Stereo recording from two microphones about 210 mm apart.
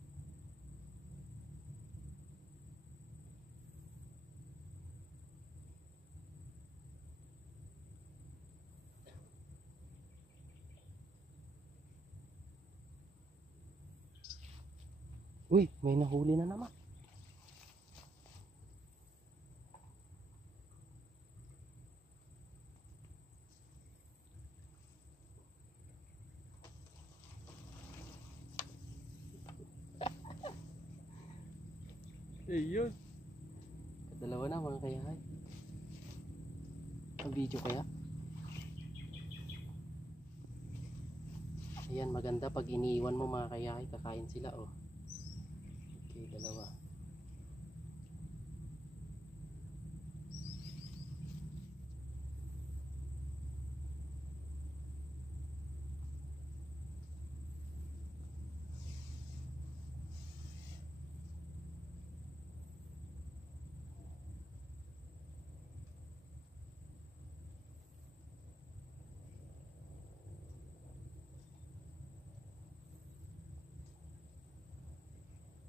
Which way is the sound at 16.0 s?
25° right (ahead or behind).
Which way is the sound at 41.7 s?
20° left (ahead or behind).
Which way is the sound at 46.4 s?
20° left (ahead or behind).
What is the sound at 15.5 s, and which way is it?
Speech, 45° right (ahead or behind).